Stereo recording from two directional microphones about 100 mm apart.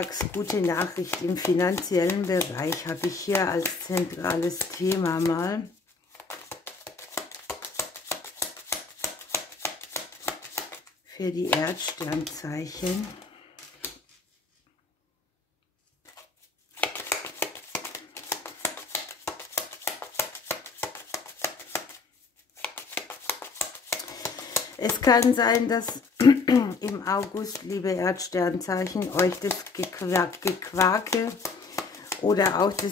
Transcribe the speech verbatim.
Gute Nachricht im finanziellen Bereich habe ich hier als zentrales Thema mal. Für die Erdsternzeichen. Es kann sein, dass im August, liebe Erdsternzeichen, euch das Gequake oder auch das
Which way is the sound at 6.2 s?
25° left (ahead or behind).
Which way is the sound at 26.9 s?
30° left (ahead or behind).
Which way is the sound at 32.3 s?
40° left (ahead or behind).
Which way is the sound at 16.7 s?
20° left (ahead or behind).